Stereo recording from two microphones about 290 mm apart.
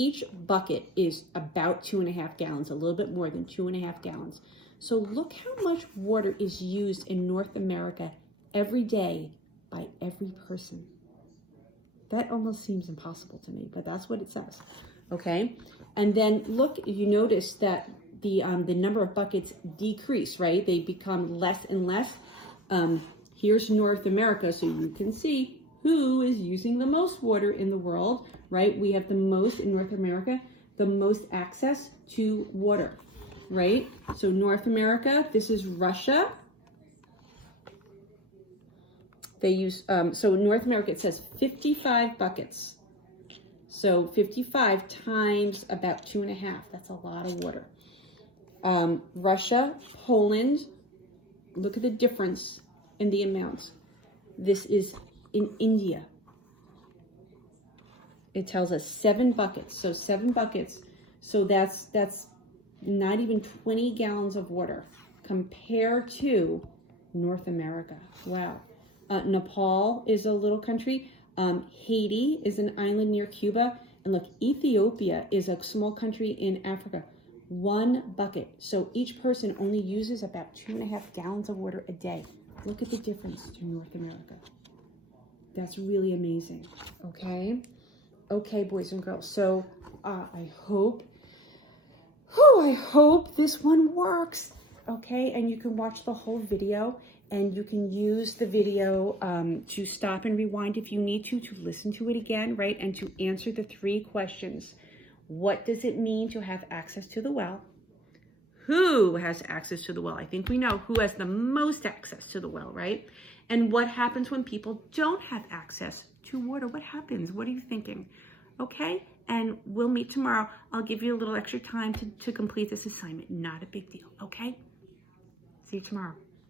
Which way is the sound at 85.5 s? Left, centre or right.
Centre.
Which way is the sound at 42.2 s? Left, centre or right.
Centre.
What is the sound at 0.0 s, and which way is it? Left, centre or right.
Speech, centre.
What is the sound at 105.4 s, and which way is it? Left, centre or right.
A woman's voice, centre.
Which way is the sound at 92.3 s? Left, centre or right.
Centre.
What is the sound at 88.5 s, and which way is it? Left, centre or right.
Speech, centre.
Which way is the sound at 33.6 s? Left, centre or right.
Left.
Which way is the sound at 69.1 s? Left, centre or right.
Centre.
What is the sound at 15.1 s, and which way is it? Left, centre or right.
Speech, centre.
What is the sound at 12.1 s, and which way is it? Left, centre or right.
Speech, centre.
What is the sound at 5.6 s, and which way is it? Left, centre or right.
Speech, centre.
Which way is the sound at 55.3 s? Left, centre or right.
Centre.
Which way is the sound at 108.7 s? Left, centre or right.
Centre.